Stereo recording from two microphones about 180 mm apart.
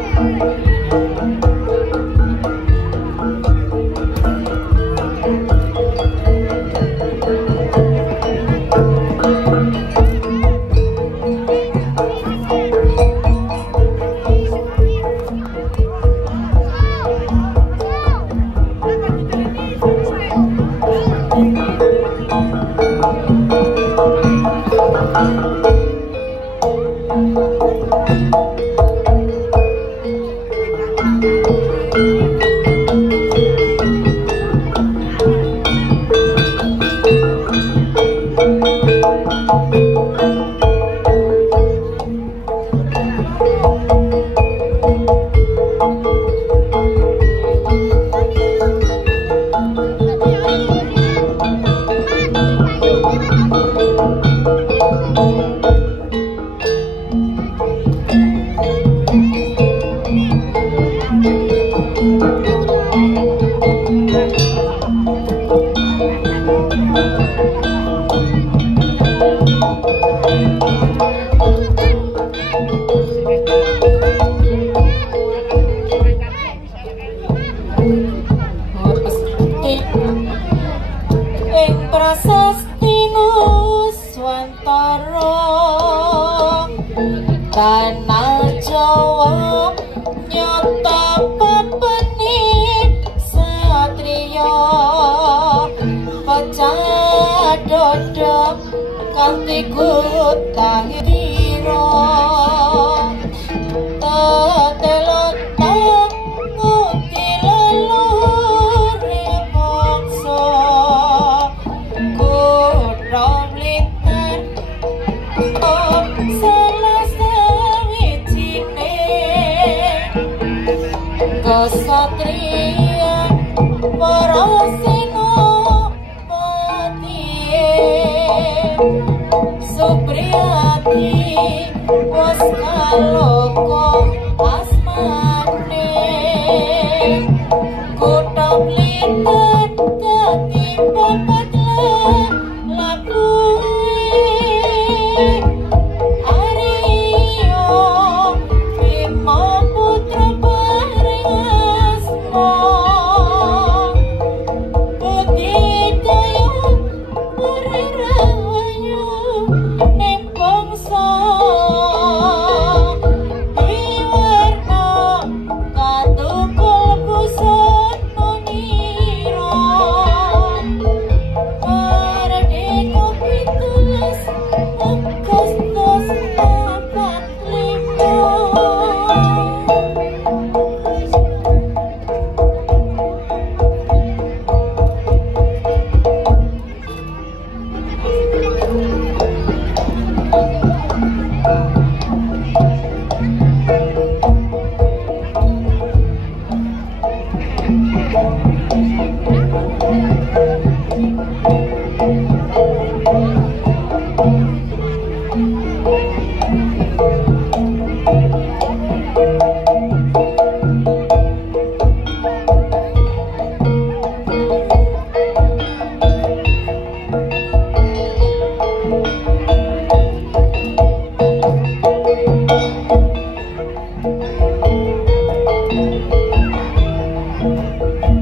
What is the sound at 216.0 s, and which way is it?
Music, 25° left (ahead or behind).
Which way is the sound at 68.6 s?
30° left (ahead or behind).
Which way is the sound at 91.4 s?
25° left (ahead or behind).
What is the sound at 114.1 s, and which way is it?
Music, 25° left (ahead or behind).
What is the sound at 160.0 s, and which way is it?
Child singing, 30° left (ahead or behind).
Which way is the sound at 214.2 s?
30° left (ahead or behind).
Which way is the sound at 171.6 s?
25° left (ahead or behind).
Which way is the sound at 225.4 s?
30° left (ahead or behind).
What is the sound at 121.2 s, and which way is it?
Music, 30° left (ahead or behind).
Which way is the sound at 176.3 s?
30° left (ahead or behind).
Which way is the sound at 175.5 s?
10° left (ahead or behind).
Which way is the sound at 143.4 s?
30° left (ahead or behind).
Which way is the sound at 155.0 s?
30° left (ahead or behind).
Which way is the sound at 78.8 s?
30° left (ahead or behind).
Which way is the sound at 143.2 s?
10° left (ahead or behind).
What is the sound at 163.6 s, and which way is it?
Music, 25° left (ahead or behind).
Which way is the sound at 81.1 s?
30° left (ahead or behind).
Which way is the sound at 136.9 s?
30° left (ahead or behind).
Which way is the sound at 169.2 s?
30° left (ahead or behind).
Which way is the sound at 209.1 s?
25° left (ahead or behind).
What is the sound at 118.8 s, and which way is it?
Music, 30° left (ahead or behind).